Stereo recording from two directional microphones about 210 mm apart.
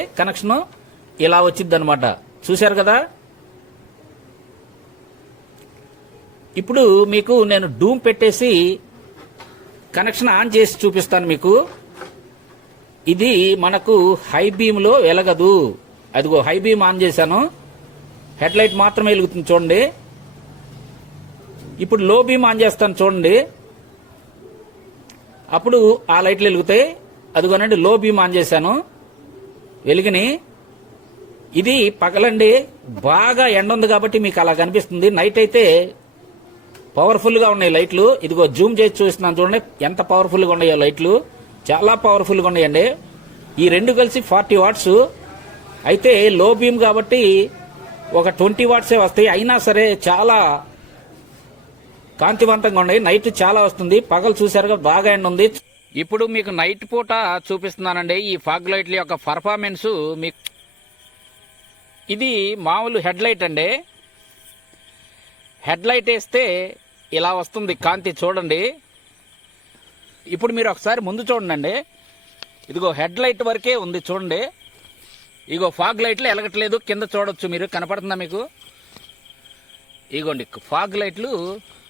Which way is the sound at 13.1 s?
40° right (ahead or behind).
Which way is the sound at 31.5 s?
35° right (ahead or behind).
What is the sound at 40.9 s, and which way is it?
A man's voice, 35° right (ahead or behind).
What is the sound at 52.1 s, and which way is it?
A man's voice, 35° right (ahead or behind).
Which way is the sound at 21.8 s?
35° right (ahead or behind).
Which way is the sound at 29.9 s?
35° right (ahead or behind).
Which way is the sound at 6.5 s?
35° right (ahead or behind).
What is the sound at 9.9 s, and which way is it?
Speech, 45° right (ahead or behind).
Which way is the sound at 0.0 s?
40° right (ahead or behind).